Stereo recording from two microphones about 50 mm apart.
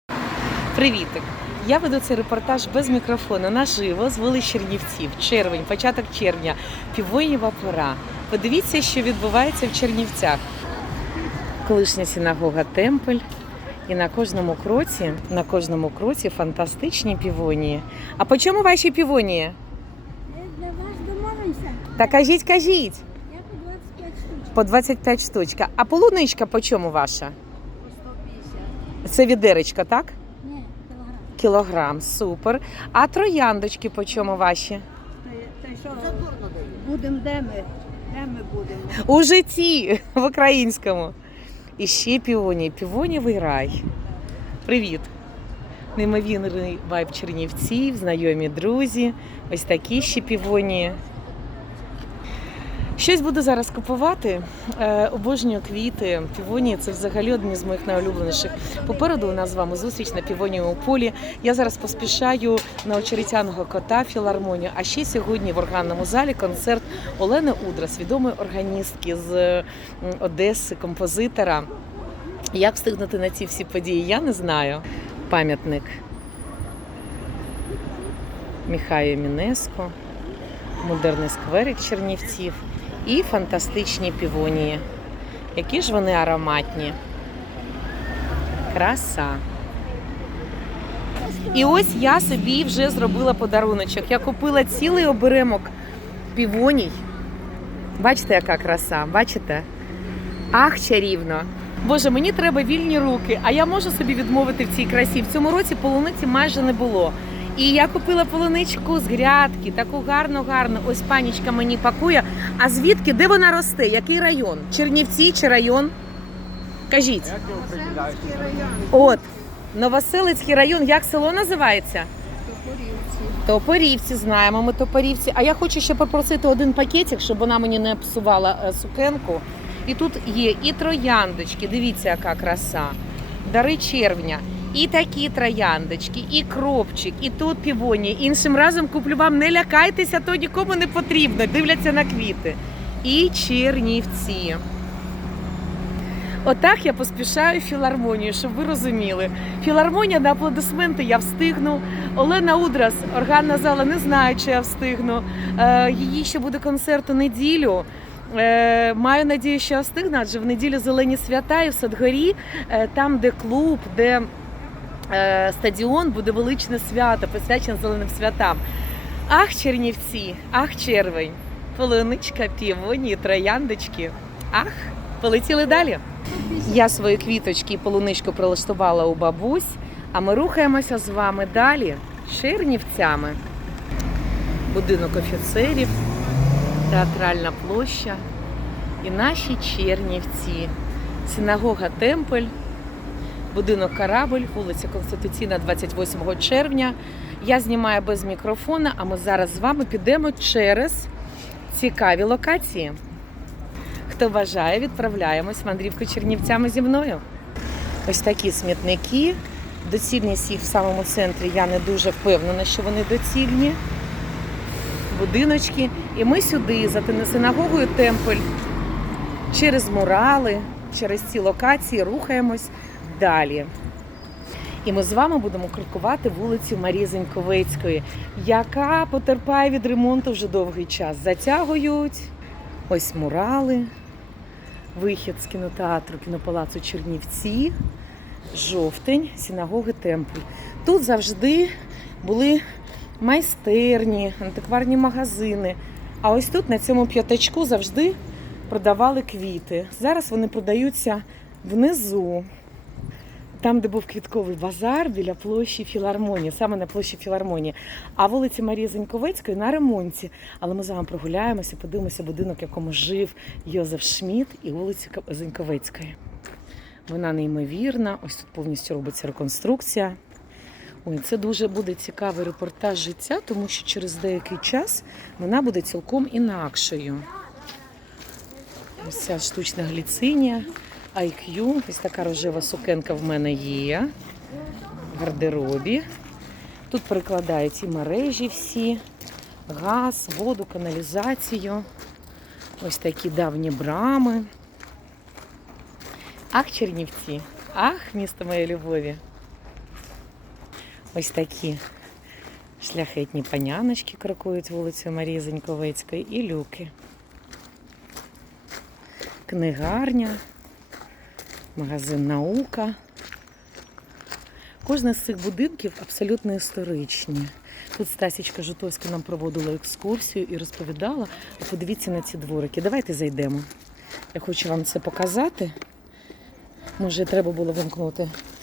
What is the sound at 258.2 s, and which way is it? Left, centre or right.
Speech, right.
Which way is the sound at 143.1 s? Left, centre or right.
Centre.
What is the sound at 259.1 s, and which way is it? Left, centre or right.
Speech, right.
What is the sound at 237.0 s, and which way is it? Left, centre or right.
Speech, right.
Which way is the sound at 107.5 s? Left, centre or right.
Centre.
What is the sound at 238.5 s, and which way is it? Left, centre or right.
Speech, right.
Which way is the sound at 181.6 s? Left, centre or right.
Right.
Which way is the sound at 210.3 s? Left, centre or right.
Right.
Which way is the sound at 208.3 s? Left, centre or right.
Right.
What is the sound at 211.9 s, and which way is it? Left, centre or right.
Speech, right.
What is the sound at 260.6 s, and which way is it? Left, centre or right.
Speech, right.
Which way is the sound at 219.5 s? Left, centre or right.
Right.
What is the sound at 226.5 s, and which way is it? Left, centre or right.
Speech, right.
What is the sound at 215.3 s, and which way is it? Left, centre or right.
Speech, right.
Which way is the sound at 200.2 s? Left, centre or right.
Right.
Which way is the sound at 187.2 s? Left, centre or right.
Left.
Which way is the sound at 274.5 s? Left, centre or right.
Right.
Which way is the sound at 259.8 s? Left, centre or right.
Right.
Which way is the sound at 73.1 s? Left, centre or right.
Centre.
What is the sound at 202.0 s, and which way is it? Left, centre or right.
Speech, right.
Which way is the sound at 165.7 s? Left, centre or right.
Centre.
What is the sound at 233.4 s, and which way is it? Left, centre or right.
Speech, right.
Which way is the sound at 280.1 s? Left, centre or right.
Right.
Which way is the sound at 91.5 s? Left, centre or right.
Centre.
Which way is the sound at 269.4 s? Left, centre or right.
Right.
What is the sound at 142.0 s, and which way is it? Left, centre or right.
Speech, right.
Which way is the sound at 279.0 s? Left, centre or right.
Centre.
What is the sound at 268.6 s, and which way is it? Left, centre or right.
Speech, right.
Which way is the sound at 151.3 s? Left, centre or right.
Centre.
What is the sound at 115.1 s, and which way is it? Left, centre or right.
Speech, right.